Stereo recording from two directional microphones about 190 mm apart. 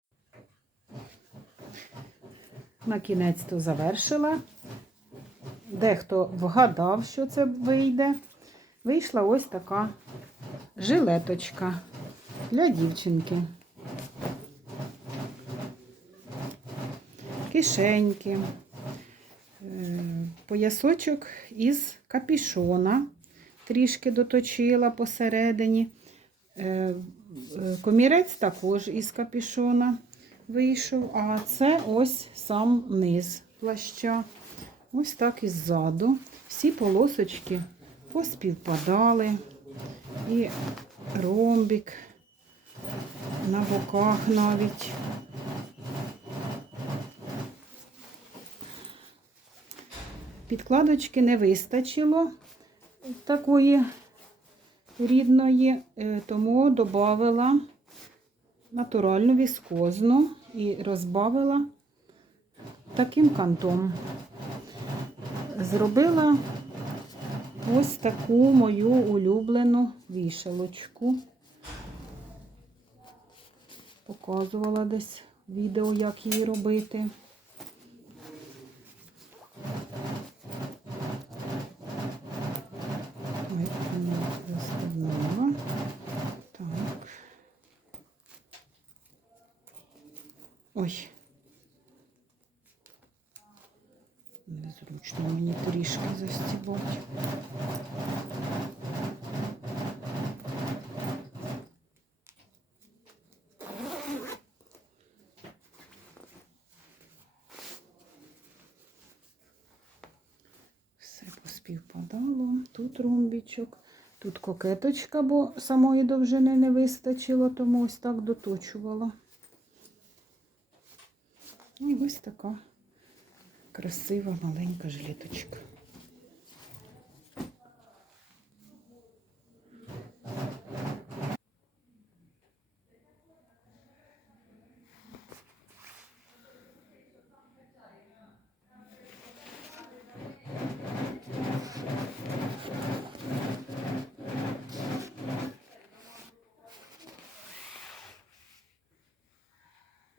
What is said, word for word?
На кінець-то завершила. Дехто вгадав, що це вийде. Вийшла ось така жилеточка для дівчинки. Кишеньки. Поясочок із капюшона. Трішки доточила посередині. Комірець також із капюшона вийшов. А це ось сам низ плаща. Ось так і ззаду. Всі полосочки поспівпадали. І ромбик на боках навіть. Підкладочки не вистачило такої рідної, тому додавала натуральну віскозну і розбавила таким кантом. Зробила ось таку мою улюблену вішалочку. Показувала десь відео, як її робити. Ой, незручно мені трішки застібати. Все поспівпадало. Тут ромбічок, тут кокеточка, бо самої довжини не вистачило, тому ось так доточувала. І ось така красива маленька жилеточка.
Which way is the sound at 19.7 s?
40° right (ahead or behind).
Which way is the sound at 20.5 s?
45° right (ahead or behind).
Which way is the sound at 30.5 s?
60° right (ahead or behind).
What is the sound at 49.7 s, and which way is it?
Music, 35° right (ahead or behind).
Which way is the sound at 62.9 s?
30° right (ahead or behind).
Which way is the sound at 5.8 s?
15° right (ahead or behind).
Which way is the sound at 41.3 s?
40° right (ahead or behind).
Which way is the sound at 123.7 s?
50° right (ahead or behind).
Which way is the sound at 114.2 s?
10° right (ahead or behind).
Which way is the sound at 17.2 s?
40° right (ahead or behind).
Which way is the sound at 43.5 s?
40° right (ahead or behind).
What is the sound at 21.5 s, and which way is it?
A woman's voice, 45° right (ahead or behind).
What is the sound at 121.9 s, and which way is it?
Speech, 45° right (ahead or behind).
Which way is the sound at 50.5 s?
40° right (ahead or behind).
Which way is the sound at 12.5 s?
25° right (ahead or behind).